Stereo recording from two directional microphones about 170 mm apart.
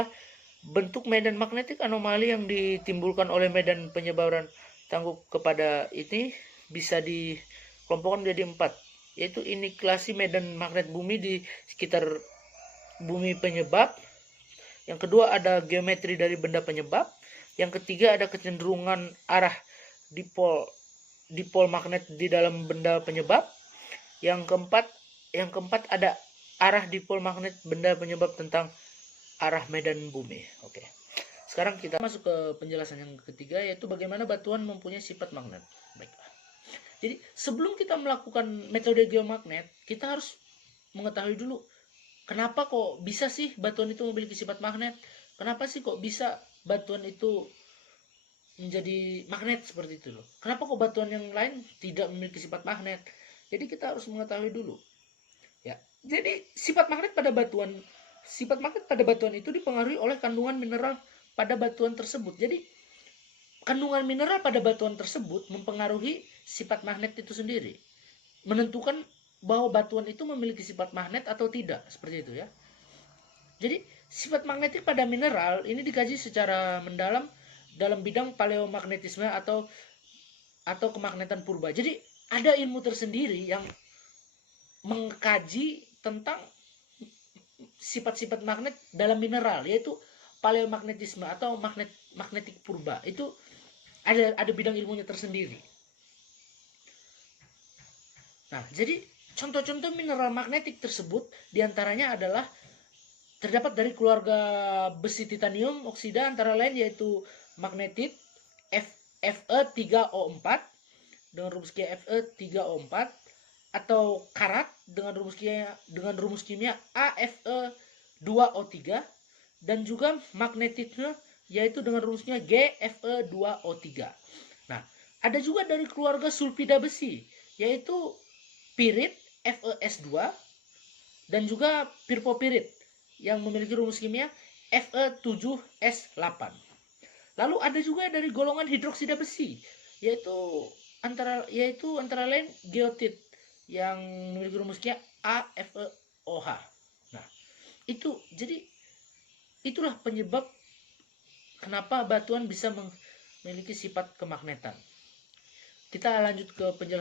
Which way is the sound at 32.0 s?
25° left (ahead or behind).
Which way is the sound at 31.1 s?
10° left (ahead or behind).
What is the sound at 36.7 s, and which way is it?
Speech, 30° left (ahead or behind).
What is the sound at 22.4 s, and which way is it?
A man's voice, 10° left (ahead or behind).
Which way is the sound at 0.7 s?
10° left (ahead or behind).